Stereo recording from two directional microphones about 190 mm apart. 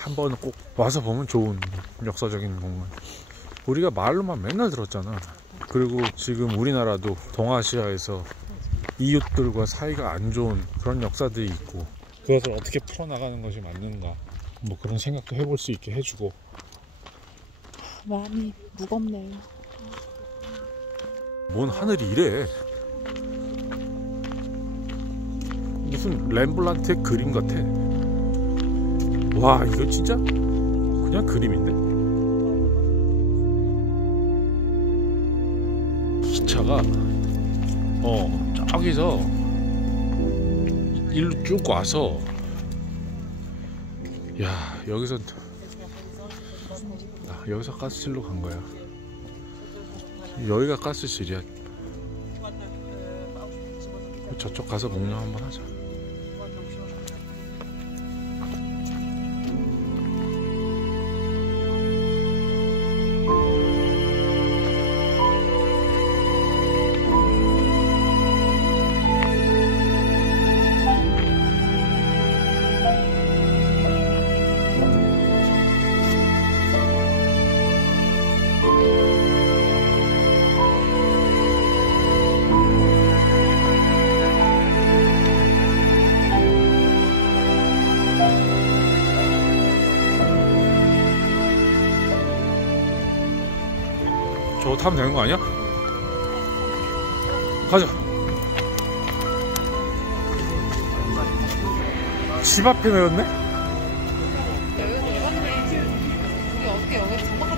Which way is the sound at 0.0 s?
15° right (ahead or behind).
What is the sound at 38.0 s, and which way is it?
Speech, 5° left (ahead or behind).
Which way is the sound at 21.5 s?
10° right (ahead or behind).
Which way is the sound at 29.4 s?
15° right (ahead or behind).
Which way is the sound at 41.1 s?
5° left (ahead or behind).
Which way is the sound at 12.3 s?
45° right (ahead or behind).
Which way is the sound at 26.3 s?
15° right (ahead or behind).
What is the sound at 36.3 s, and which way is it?
Music, centre (ahead or behind).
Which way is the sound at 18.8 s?
40° left (ahead or behind).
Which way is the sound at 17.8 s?
40° left (ahead or behind).